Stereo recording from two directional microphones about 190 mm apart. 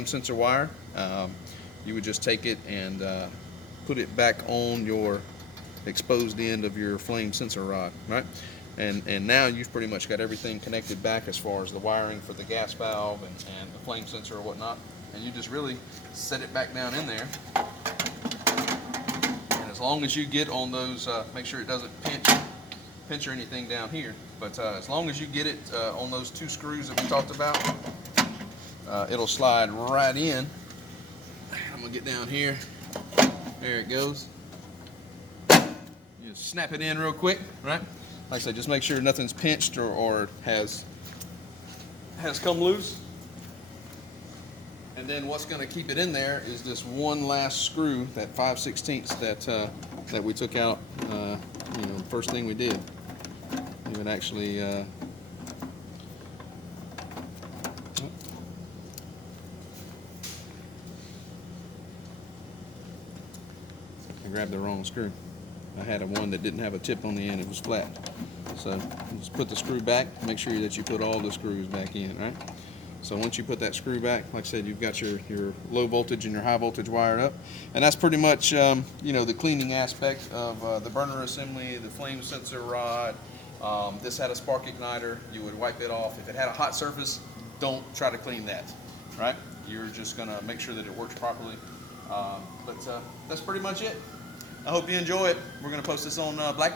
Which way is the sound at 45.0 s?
20° left (ahead or behind).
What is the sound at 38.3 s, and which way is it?
Speech, 30° left (ahead or behind).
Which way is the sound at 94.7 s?
15° left (ahead or behind).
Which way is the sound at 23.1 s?
5° left (ahead or behind).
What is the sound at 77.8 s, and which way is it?
Speech, 40° left (ahead or behind).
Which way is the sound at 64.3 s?
40° left (ahead or behind).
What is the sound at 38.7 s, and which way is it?
Speech, 40° left (ahead or behind).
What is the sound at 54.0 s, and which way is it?
Speech, 30° left (ahead or behind).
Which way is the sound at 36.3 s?
10° right (ahead or behind).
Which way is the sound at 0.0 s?
55° left (ahead or behind).